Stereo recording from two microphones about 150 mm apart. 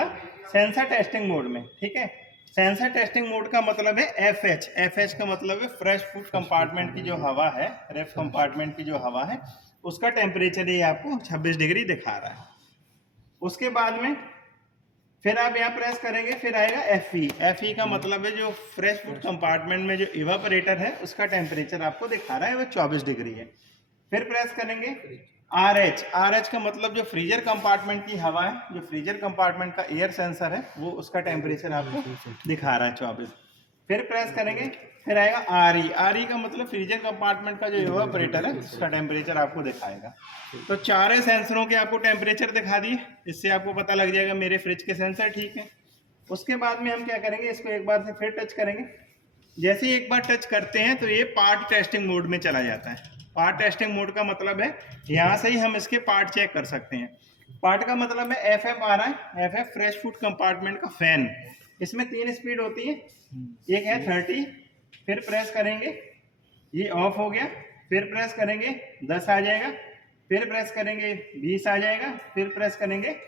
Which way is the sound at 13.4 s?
15° left (ahead or behind).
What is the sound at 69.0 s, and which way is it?
A woman's voice, 15° left (ahead or behind).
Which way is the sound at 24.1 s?
15° left (ahead or behind).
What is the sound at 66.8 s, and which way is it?
A woman's voice, 15° left (ahead or behind).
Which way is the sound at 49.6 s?
30° left (ahead or behind).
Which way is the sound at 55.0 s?
50° left (ahead or behind).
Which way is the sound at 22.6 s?
20° left (ahead or behind).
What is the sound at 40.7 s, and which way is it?
A man's voice, 35° left (ahead or behind).